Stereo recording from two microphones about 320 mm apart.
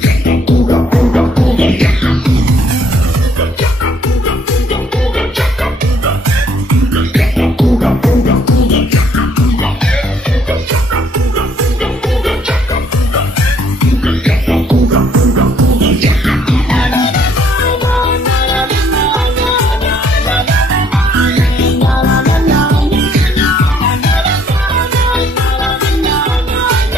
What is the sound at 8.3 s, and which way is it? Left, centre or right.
Music, left.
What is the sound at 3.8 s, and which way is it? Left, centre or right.
Music, left.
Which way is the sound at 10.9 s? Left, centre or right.
Right.